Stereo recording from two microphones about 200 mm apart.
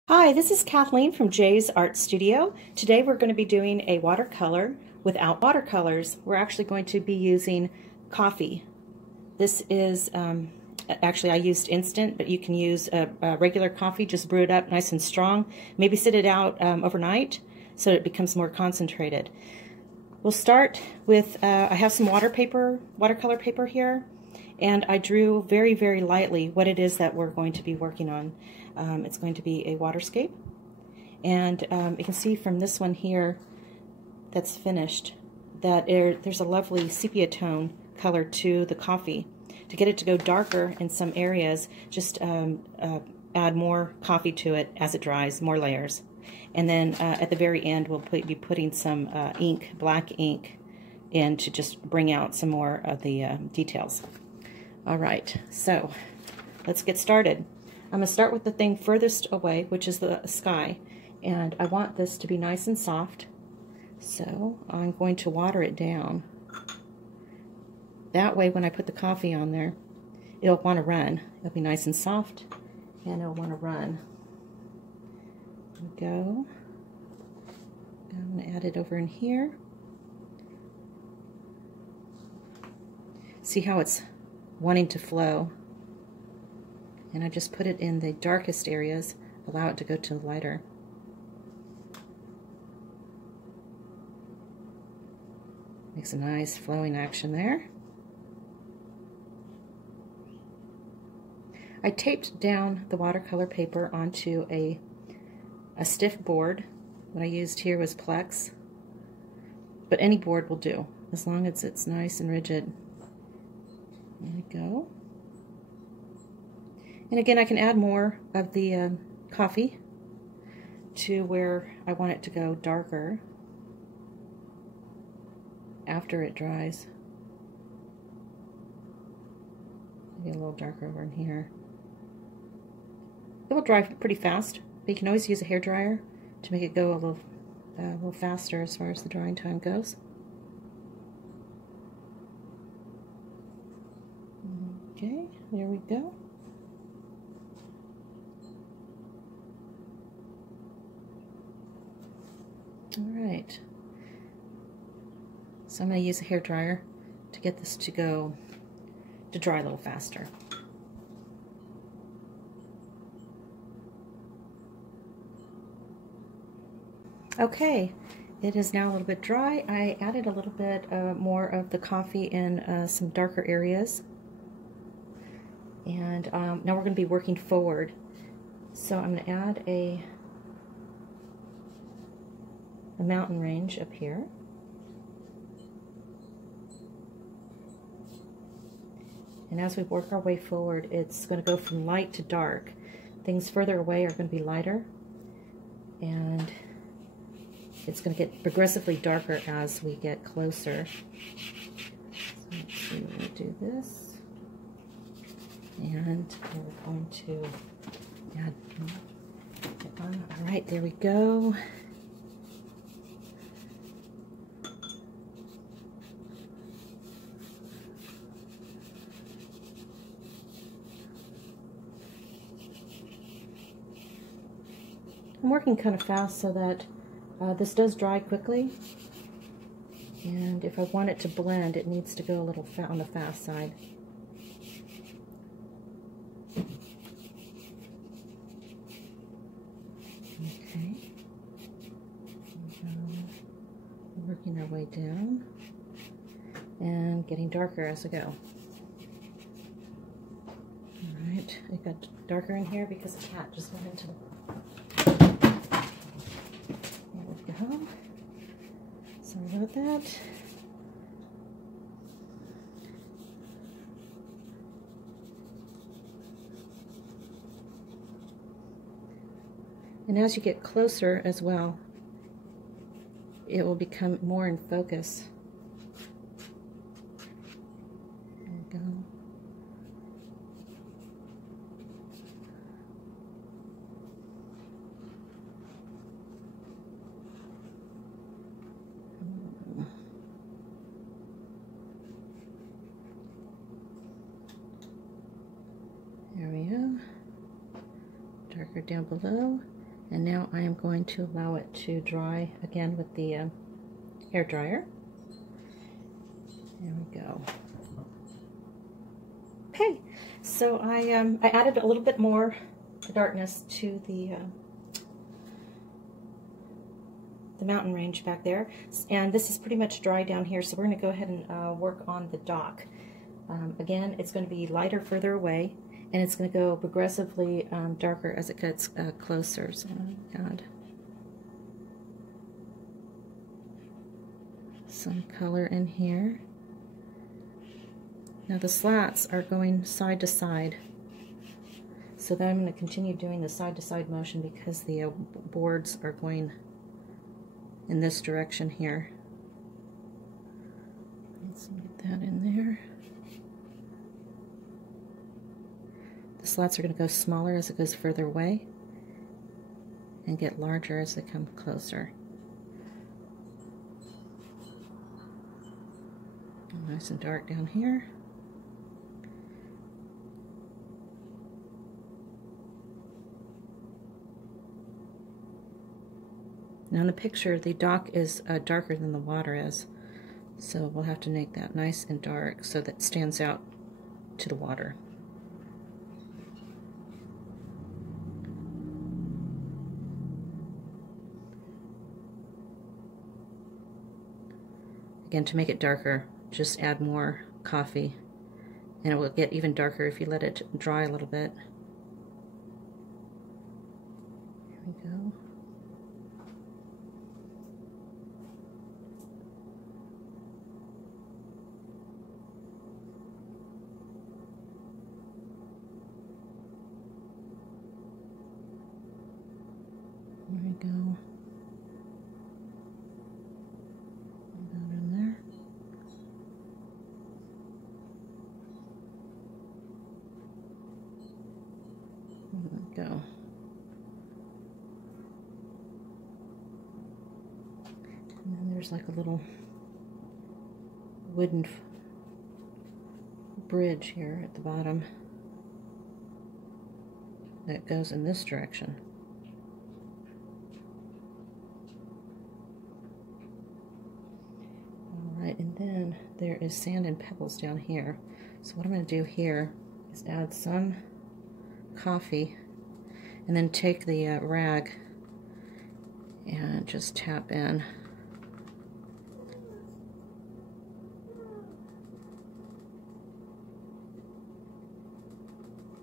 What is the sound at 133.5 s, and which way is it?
A woman's voice, 45° right (ahead or behind).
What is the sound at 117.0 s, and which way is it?
Speech, 50° right (ahead or behind).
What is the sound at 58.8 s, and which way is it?
Speech, 50° right (ahead or behind).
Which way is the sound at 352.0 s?
55° right (ahead or behind).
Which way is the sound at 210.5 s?
50° right (ahead or behind).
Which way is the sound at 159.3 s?
45° right (ahead or behind).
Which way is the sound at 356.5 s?
50° right (ahead or behind).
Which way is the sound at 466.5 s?
55° right (ahead or behind).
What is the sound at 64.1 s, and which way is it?
Speech, 45° right (ahead or behind).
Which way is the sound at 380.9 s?
55° right (ahead or behind).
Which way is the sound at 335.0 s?
50° right (ahead or behind).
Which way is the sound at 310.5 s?
55° right (ahead or behind).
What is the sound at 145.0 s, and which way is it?
A woman's voice, 45° right (ahead or behind).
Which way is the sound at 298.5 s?
55° right (ahead or behind).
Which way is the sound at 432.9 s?
55° right (ahead or behind).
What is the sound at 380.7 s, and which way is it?
Speech, 55° right (ahead or behind).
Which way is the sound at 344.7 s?
50° right (ahead or behind).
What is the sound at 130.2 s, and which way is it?
A woman's voice, 50° right (ahead or behind).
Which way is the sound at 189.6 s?
35° right (ahead or behind).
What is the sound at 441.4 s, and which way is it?
Speech, 55° right (ahead or behind).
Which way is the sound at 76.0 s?
40° right (ahead or behind).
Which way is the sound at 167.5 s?
35° right (ahead or behind).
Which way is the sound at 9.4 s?
40° right (ahead or behind).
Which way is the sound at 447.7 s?
55° right (ahead or behind).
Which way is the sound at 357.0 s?
50° right (ahead or behind).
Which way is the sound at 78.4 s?
45° right (ahead or behind).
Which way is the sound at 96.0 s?
45° right (ahead or behind).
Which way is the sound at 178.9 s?
40° right (ahead or behind).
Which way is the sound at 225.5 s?
35° right (ahead or behind).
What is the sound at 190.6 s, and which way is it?
Speech, 35° right (ahead or behind).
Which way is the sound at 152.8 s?
45° right (ahead or behind).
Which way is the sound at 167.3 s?
15° right (ahead or behind).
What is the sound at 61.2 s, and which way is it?
Speech, 35° right (ahead or behind).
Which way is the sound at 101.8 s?
45° right (ahead or behind).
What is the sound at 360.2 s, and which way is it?
Speech, 55° right (ahead or behind).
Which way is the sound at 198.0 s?
45° right (ahead or behind).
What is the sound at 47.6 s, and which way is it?
Speech, 45° right (ahead or behind).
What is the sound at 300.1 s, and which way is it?
Speech, 55° right (ahead or behind).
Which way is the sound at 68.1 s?
45° right (ahead or behind).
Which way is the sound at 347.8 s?
50° right (ahead or behind).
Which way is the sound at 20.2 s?
40° right (ahead or behind).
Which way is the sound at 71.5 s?
40° right (ahead or behind).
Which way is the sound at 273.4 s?
55° right (ahead or behind).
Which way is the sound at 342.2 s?
45° right (ahead or behind).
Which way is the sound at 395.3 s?
55° right (ahead or behind).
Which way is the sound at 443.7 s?
50° right (ahead or behind).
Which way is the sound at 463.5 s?
55° right (ahead or behind).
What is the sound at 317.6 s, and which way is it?
Speech, 45° right (ahead or behind).